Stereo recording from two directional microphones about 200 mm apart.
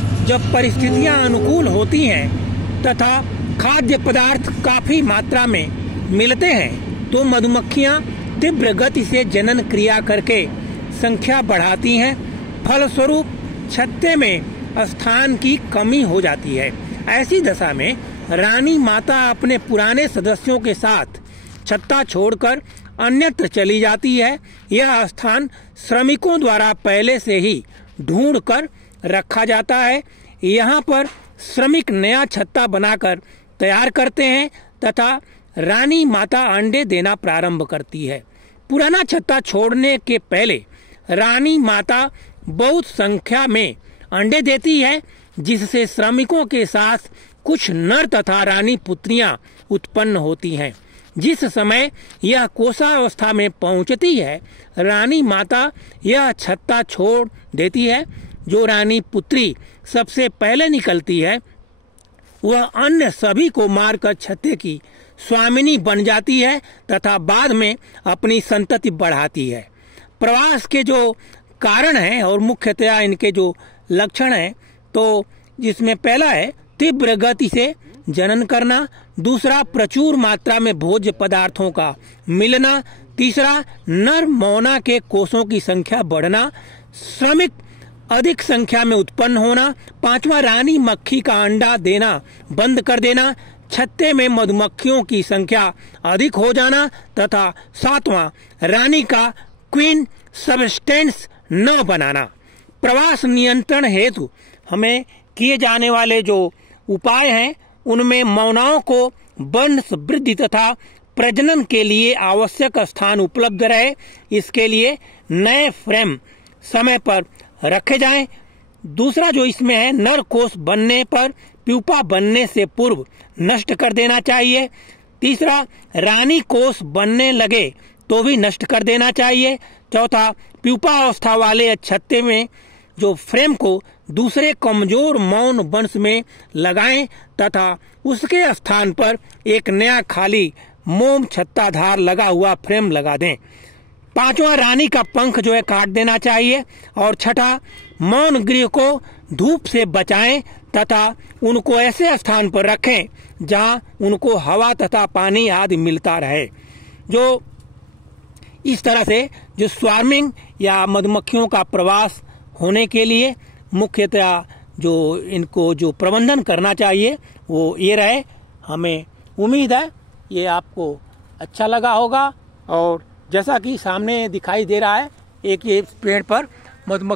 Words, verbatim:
जब परिस्थितियां अनुकूल होती हैं तथा खाद्य पदार्थ काफी मात्रा में मिलते हैं तो मधुमक्खियां तीव्र गति से जनन क्रिया करके संख्या बढ़ाती हैं। फलस्वरूप छत्ते में स्थान की कमी हो जाती है। ऐसी दशा में रानी माता अपने पुराने सदस्यों के साथ छत्ता छोड़कर अन्यत्र चली जाती है। यह स्थान श्रमिकों द्वारा पहले से ही ढूंढकर रखा जाता है। यहाँ पर श्रमिक नया छत्ता बनाकर तैयार करते हैं तथा रानी माता अंडे देना प्रारंभ करती है। पुराना छत्ता छोड़ने के पहले रानी माता बहुत संख्या में अंडे देती है, जिससे श्रमिकों के साथ कुछ नर तथा रानी पुत्रियां उत्पन्न होती हैं। जिस समय यह कोशावस्था में पहुंचती है, रानी माता यह छत्ता छोड़ देती है। जो रानी पुत्री सबसे पहले निकलती है वह अन्य सभी को मारकर छत्ते की स्वामिनी बन जाती है तथा बाद में अपनी संतति बढ़ाती है। प्रवास के जो कारण हैं और मुख्यतया इनके जो लक्षण हैं, तो जिसमें पहला है तीव्र गति से जनन करना, दूसरा प्रचुर मात्रा में भोज्य पदार्थों का मिलना, तीसरा नर मौना के कोषों की संख्या बढ़ना, श्रमिक अधिक संख्या में उत्पन्न होना, पांचवा रानी मक्खी का अंडा देना बंद कर देना, छत्ते में मधुमक्खियों की संख्या अधिक हो जाना तथा सातवां रानी का क्वीन सबस्टेंस न बनाना। प्रवास नियंत्रण हेतु हमें किए जाने वाले जो उपाय हैं उनमें मौनाओं को वंश वृद्धि तथा प्रजनन के लिए आवश्यक स्थान उपलब्ध रहे, इसके लिए नए फ्रेम समय पर रखे जाएं। दूसरा जो इसमें है, नर कोष बनने पर प्यूपा बनने से पूर्व नष्ट कर देना चाहिए। तीसरा, रानी कोष बनने लगे तो भी नष्ट कर देना चाहिए। चौथा, प्यूपा अवस्था वाले छत्ते में जो फ्रेम को दूसरे कमजोर मौन वंश में लगाएं तथा उसके स्थान पर एक नया खाली मोम छत्ताधार लगा हुआ फ्रेम लगा दें। पांचवा, रानी का पंख जो है काट देना चाहिए। और छठा, मौन गृह को धूप से बचाएं तथा उनको ऐसे स्थान पर रखें जहां उनको हवा तथा पानी आदि मिलता रहे। जो इस तरह से जो स्वार्मिंग या मधुमक्खियों का प्रवास होने के लिए मुख्यतया जो इनको जो प्रबंधन करना चाहिए वो ये रहे। हमें उम्मीद है ये आपको अच्छा लगा होगा। और जैसा कि सामने दिखाई दे रहा है, एक ये पेड़ पर मधुमक्खी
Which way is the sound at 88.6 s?
55° left (ahead or behind).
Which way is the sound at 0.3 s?
55° left (ahead or behind).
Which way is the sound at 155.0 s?
45° left (ahead or behind).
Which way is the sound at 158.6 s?
50° left (ahead or behind).